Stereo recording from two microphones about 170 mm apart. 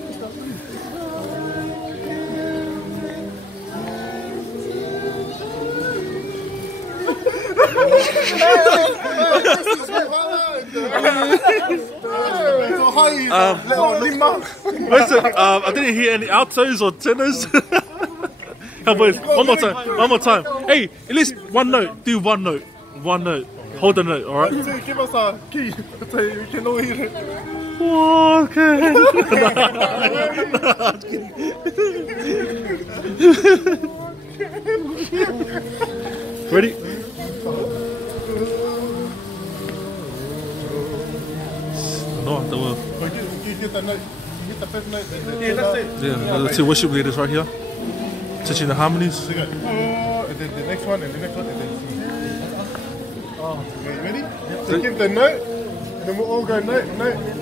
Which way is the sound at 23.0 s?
5° right (ahead or behind).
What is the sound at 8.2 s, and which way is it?
A man's voice, 5° left (ahead or behind).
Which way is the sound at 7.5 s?
10° left (ahead or behind).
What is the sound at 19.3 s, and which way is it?
A man's voice, 5° right (ahead or behind).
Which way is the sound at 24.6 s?
45° left (ahead or behind).